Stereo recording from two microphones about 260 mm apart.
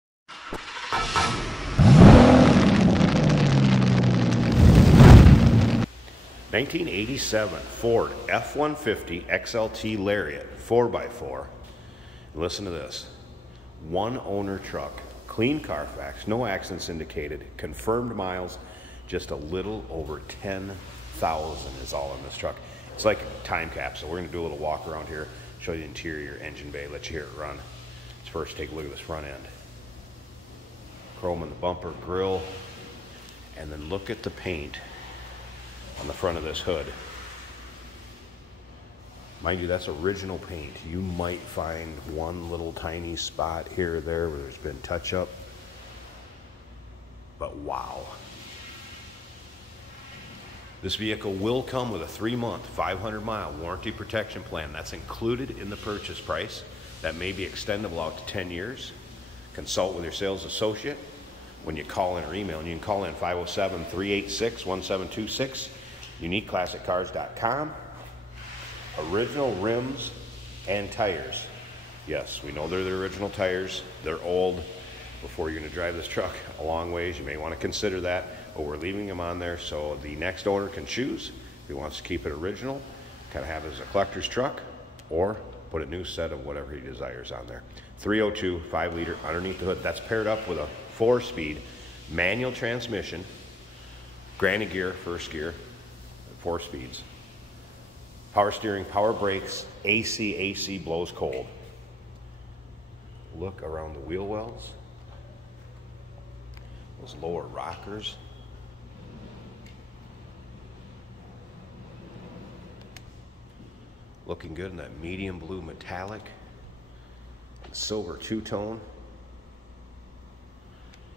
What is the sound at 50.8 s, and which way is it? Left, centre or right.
Speech, centre.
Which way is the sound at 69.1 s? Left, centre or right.
Centre.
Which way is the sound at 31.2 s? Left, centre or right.
Centre.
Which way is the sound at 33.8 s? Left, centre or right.
Centre.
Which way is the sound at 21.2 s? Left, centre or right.
Centre.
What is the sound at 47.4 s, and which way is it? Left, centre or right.
Speech, centre.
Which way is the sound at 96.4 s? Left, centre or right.
Centre.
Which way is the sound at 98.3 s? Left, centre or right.
Centre.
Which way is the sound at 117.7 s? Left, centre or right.
Centre.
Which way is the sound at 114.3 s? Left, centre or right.
Centre.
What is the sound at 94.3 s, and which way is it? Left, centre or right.
Speech, centre.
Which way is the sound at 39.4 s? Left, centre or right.
Centre.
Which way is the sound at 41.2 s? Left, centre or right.
Centre.